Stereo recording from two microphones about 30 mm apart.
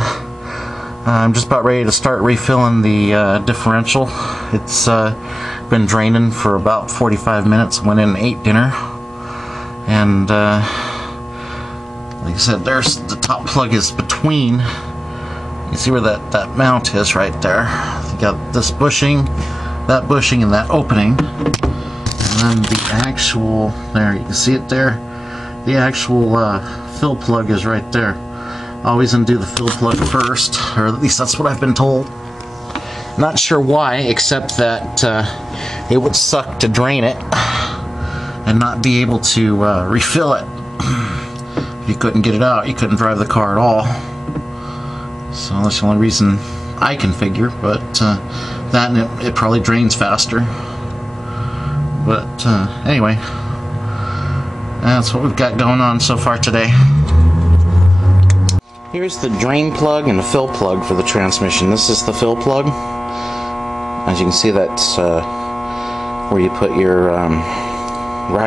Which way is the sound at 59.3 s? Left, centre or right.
Centre.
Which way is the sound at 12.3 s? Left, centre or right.
Centre.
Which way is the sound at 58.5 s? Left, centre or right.
Centre.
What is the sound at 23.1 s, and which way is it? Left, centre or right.
Speech, centre.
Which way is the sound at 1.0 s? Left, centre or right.
Centre.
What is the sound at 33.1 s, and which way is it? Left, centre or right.
Speech, centre.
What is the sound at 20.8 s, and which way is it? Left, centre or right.
Speech, centre.